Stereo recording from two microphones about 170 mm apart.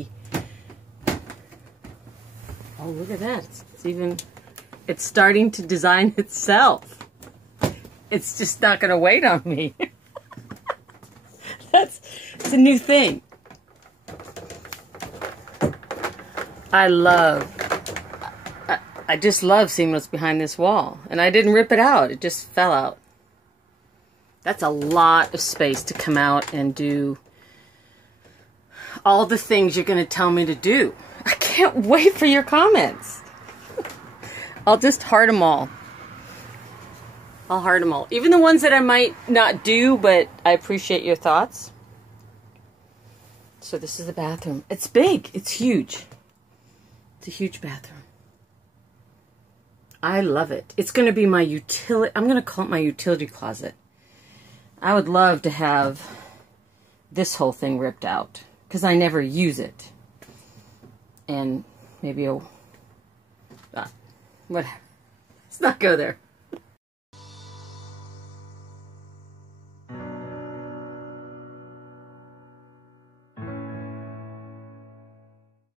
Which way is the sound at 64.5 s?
20° right (ahead or behind).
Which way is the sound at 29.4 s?
5° left (ahead or behind).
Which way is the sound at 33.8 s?
5° left (ahead or behind).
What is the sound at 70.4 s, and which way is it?
Music, 20° left (ahead or behind).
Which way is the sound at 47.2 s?
10° right (ahead or behind).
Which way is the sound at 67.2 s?
Centre (ahead or behind).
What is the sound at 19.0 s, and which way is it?
Speech, 10° left (ahead or behind).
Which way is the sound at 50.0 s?
10° right (ahead or behind).